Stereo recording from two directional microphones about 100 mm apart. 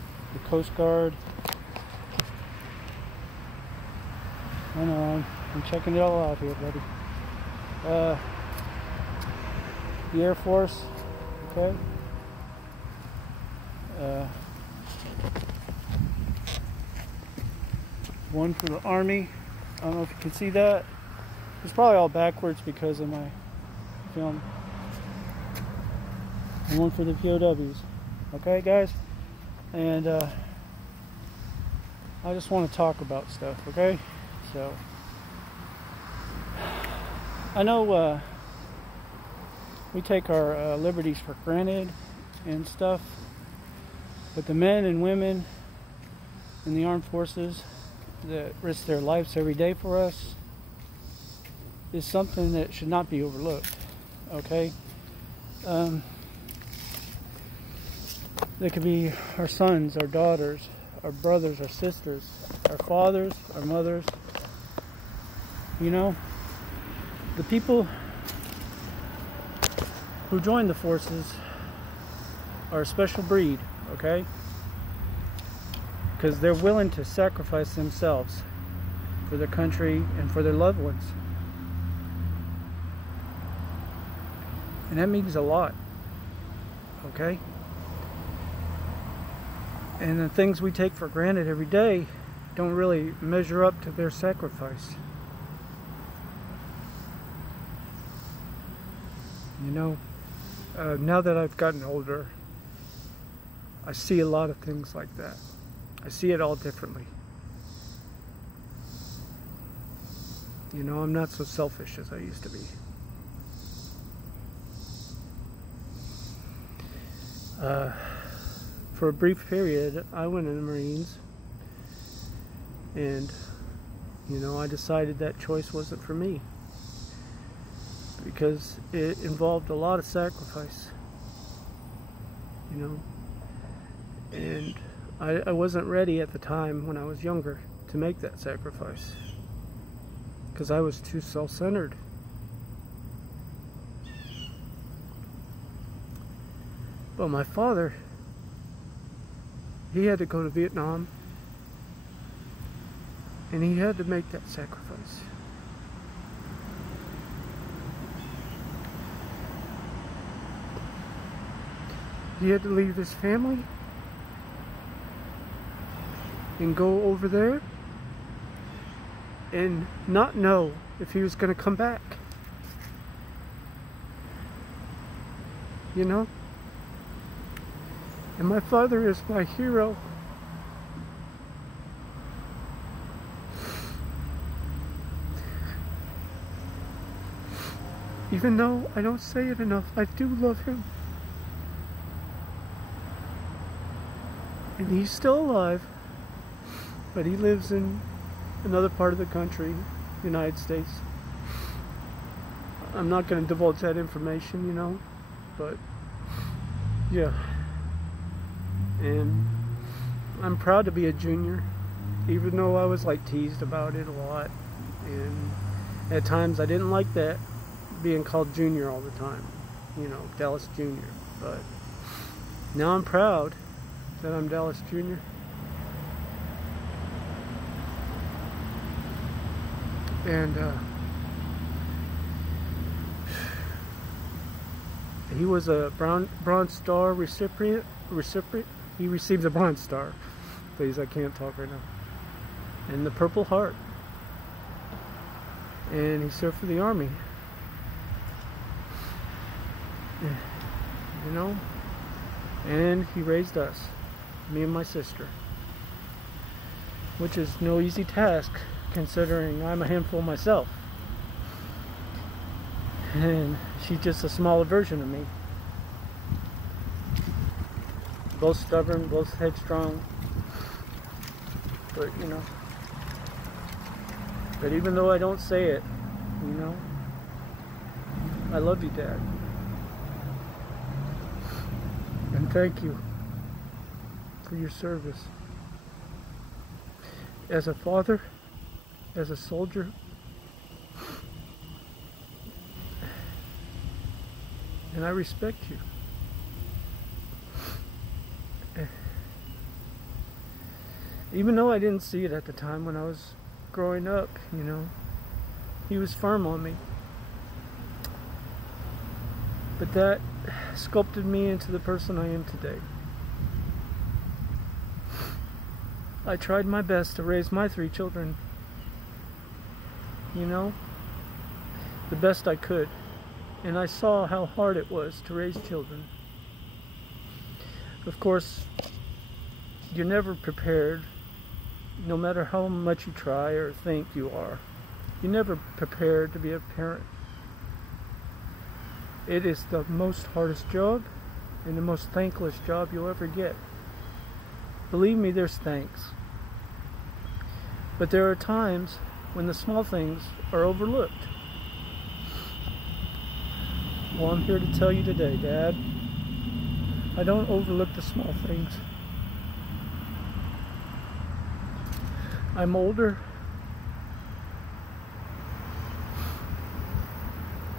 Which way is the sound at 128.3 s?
10° right (ahead or behind).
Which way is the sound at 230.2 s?
5° right (ahead or behind).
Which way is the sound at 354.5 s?
Centre (ahead or behind).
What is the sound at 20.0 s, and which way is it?
Speech, 10° right (ahead or behind).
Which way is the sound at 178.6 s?
15° right (ahead or behind).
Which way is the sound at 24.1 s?
Centre (ahead or behind).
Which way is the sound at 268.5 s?
Centre (ahead or behind).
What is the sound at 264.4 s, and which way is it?
Speech, 15° right (ahead or behind).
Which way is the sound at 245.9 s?
10° right (ahead or behind).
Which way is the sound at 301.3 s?
5° right (ahead or behind).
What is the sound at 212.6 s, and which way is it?
Speech, 5° right (ahead or behind).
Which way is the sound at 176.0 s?
5° right (ahead or behind).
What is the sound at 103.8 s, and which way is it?
Speech, 5° right (ahead or behind).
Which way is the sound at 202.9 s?
5° right (ahead or behind).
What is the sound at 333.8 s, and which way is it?
Speech, 15° right (ahead or behind).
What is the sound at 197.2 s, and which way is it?
Speech, 5° right (ahead or behind).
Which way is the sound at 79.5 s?
5° right (ahead or behind).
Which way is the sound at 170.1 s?
20° right (ahead or behind).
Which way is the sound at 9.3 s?
10° right (ahead or behind).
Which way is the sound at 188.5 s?
10° right (ahead or behind).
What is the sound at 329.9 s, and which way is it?
Speech, 5° right (ahead or behind).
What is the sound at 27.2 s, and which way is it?
Speech, 60° left (ahead or behind).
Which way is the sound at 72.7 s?
10° right (ahead or behind).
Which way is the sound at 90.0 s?
Centre (ahead or behind).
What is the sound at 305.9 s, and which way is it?
Speech, 10° right (ahead or behind).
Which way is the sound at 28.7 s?
15° left (ahead or behind).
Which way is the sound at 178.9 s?
5° right (ahead or behind).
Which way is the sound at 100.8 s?
5° right (ahead or behind).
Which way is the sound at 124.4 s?
5° right (ahead or behind).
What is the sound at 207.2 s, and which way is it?
Speech, centre (ahead or behind).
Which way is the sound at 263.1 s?
Centre (ahead or behind).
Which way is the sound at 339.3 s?
10° right (ahead or behind).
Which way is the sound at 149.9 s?
15° right (ahead or behind).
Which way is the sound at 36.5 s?
10° left (ahead or behind).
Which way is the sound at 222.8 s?
10° right (ahead or behind).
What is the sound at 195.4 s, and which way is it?
Speech, 10° right (ahead or behind).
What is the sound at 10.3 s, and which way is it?
Speech, 5° left (ahead or behind).